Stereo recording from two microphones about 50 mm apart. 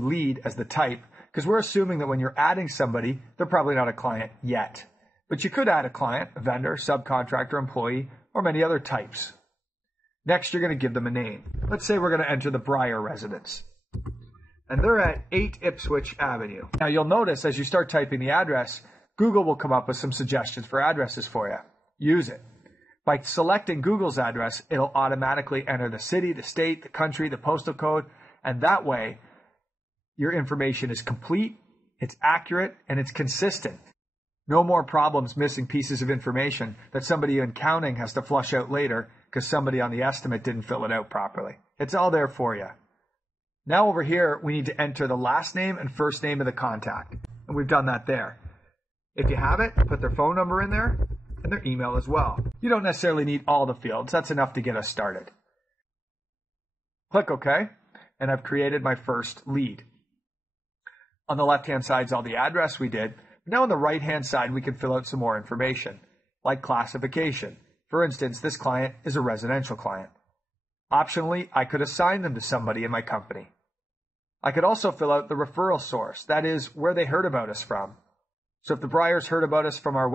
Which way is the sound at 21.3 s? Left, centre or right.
Left.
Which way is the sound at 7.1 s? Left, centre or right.
Left.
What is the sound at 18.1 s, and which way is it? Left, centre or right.
Speech, left.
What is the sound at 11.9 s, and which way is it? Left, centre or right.
A man's voice, left.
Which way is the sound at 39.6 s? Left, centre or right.
Left.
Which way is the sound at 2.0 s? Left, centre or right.
Left.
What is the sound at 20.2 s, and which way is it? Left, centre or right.
Speech, left.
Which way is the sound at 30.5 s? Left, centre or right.
Left.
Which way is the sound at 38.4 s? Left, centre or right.
Left.